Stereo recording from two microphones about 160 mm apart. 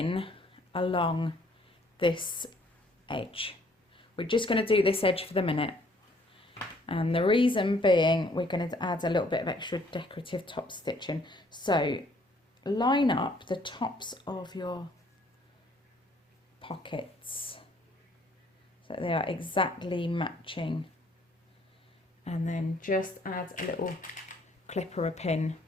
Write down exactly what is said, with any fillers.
in along this edge. We're just going to do this edge for the minute, and the reason being we're going to add a little bit of extra decorative top stitching. So line up the tops of your pockets so they are exactly matching, and then just add a little clip or a pin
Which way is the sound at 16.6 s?
30° left (ahead or behind).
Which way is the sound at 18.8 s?
30° left (ahead or behind).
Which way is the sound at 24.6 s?
45° left (ahead or behind).